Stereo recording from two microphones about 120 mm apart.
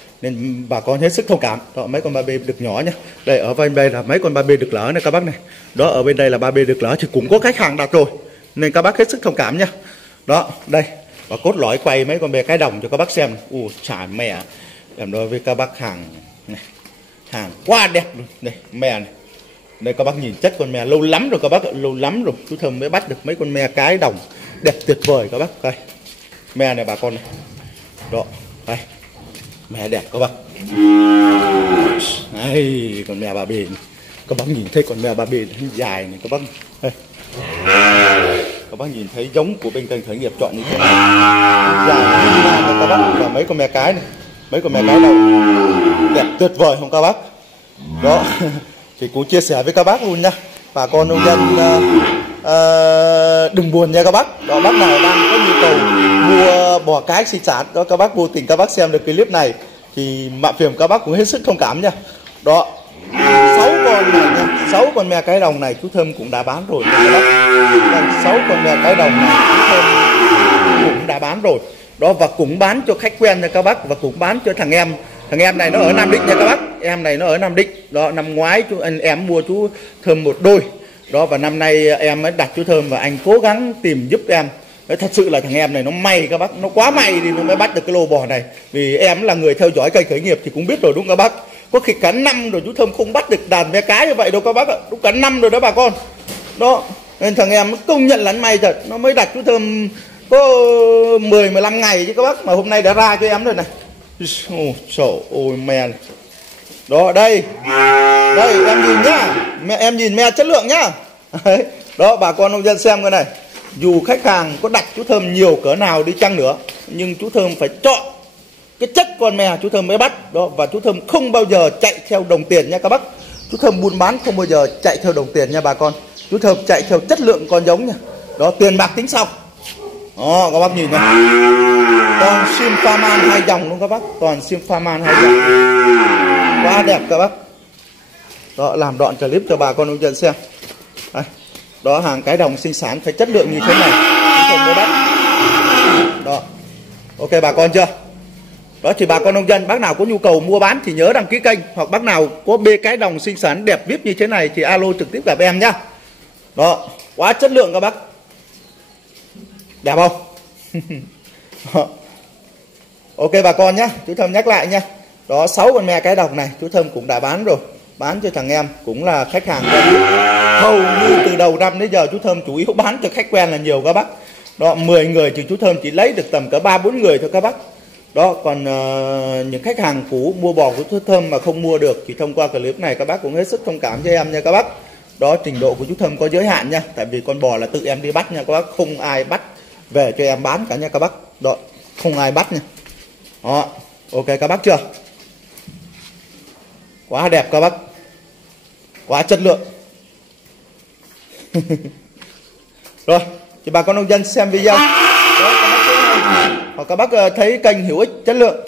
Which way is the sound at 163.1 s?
20° left (ahead or behind).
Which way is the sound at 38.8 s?
10° left (ahead or behind).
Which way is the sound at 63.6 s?
20° left (ahead or behind).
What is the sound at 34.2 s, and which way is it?
Speech, 35° left (ahead or behind).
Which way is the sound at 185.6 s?
20° left (ahead or behind).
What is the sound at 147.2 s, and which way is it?
A man's voice, 20° left (ahead or behind).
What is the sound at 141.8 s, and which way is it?
Speech, 20° left (ahead or behind).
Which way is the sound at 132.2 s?
20° left (ahead or behind).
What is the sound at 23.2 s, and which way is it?
A man's voice, 15° left (ahead or behind).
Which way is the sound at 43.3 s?
20° left (ahead or behind).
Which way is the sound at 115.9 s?
20° left (ahead or behind).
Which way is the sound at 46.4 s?
20° left (ahead or behind).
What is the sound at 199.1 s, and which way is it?
A man's voice, 20° left (ahead or behind).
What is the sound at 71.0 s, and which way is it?
A man's voice, 15° left (ahead or behind).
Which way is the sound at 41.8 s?
10° left (ahead or behind).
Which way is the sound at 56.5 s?
20° left (ahead or behind).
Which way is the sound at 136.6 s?
25° left (ahead or behind).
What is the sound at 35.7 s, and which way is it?
A man's voice, 15° left (ahead or behind).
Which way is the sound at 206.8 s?
20° left (ahead or behind).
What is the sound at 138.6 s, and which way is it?
A man's voice, 25° left (ahead or behind).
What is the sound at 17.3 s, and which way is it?
Speech, 15° left (ahead or behind).